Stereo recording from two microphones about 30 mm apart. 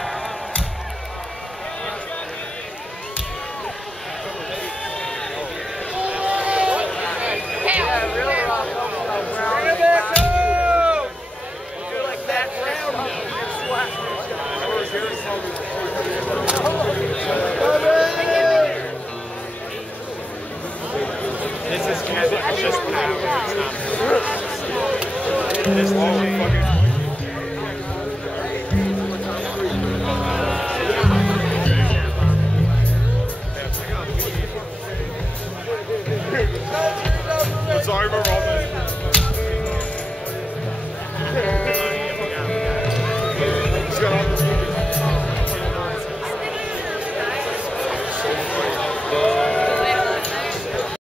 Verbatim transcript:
This is just now. This long fucking. Sorry for all this. He's got all this.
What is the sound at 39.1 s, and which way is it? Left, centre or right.
Music, left.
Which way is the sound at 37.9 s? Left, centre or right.
Left.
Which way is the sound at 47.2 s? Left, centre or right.
Right.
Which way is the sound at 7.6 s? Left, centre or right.
Right.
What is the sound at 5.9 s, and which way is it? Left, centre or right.
Run, right.